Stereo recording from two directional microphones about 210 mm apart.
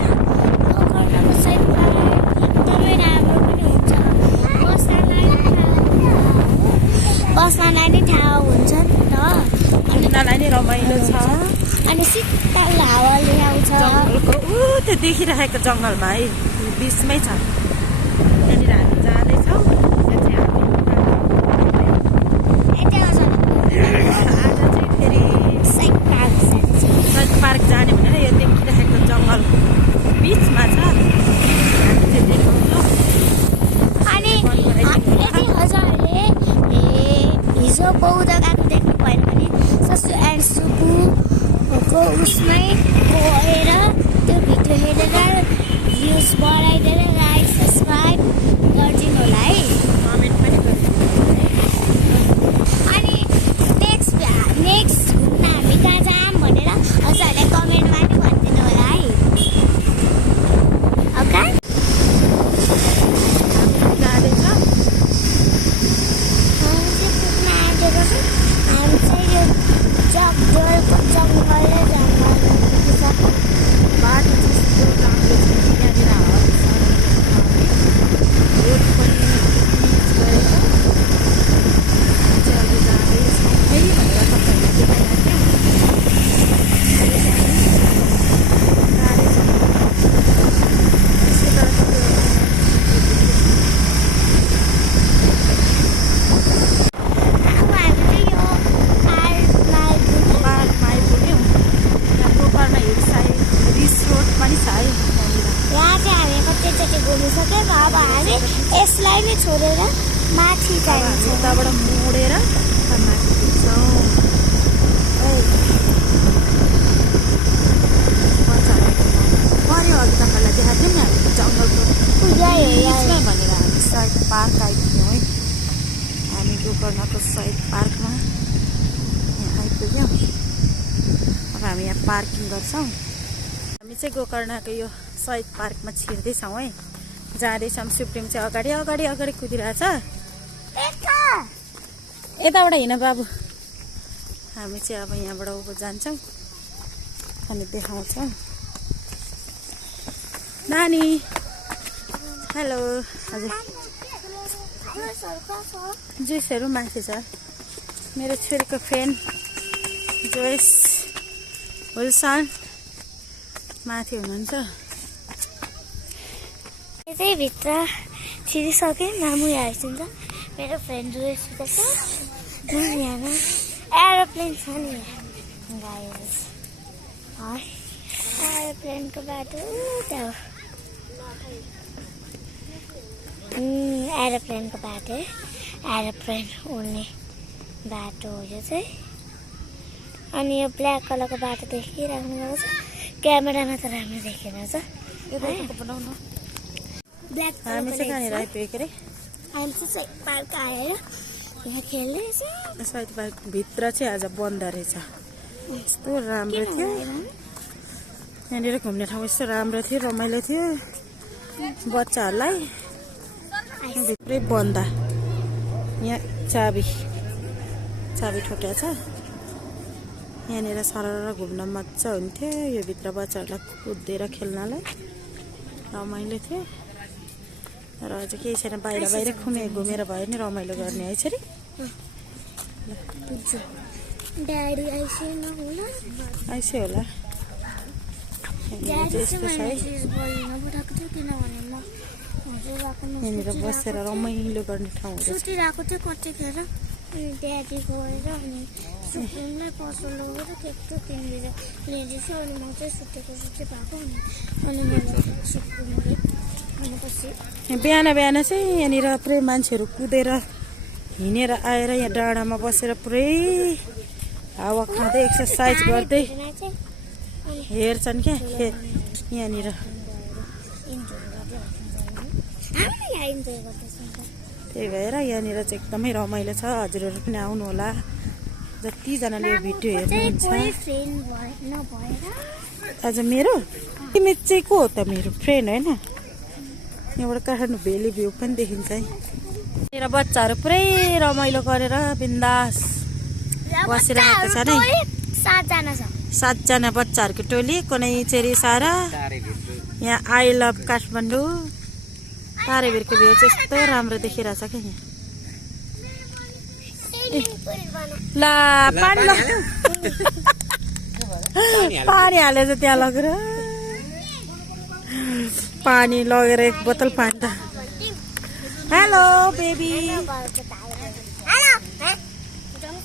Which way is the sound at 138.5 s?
5° left (ahead or behind).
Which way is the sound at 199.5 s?
20° left (ahead or behind).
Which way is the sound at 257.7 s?
Centre (ahead or behind).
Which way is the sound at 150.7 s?
5° left (ahead or behind).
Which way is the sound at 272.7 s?
40° right (ahead or behind).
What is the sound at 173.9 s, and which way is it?
Speech, 5° left (ahead or behind).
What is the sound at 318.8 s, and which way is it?
Speech, 10° right (ahead or behind).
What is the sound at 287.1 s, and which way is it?
Speech, 5° right (ahead or behind).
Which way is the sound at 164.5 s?
20° left (ahead or behind).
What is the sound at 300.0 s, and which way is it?
Speech, 5° right (ahead or behind).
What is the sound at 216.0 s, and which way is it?
A woman's voice, 5° left (ahead or behind).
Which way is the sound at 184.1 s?
Centre (ahead or behind).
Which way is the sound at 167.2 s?
10° left (ahead or behind).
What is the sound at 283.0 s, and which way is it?
Speech, centre (ahead or behind).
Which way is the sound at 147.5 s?
15° left (ahead or behind).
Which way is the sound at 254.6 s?
55° right (ahead or behind).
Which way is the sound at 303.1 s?
60° right (ahead or behind).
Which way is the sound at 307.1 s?
10° left (ahead or behind).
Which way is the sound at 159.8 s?
10° right (ahead or behind).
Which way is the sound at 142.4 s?
20° left (ahead or behind).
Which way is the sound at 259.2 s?
15° right (ahead or behind).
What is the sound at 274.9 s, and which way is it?
Speech, 5° right (ahead or behind).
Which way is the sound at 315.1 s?
10° left (ahead or behind).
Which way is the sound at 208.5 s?
10° left (ahead or behind).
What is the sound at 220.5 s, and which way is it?
A woman's voice, centre (ahead or behind).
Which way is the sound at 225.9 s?
Centre (ahead or behind).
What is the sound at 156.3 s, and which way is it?
Speech, 5° left (ahead or behind).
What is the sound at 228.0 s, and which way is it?
A woman's voice, centre (ahead or behind).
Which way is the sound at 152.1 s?
5° left (ahead or behind).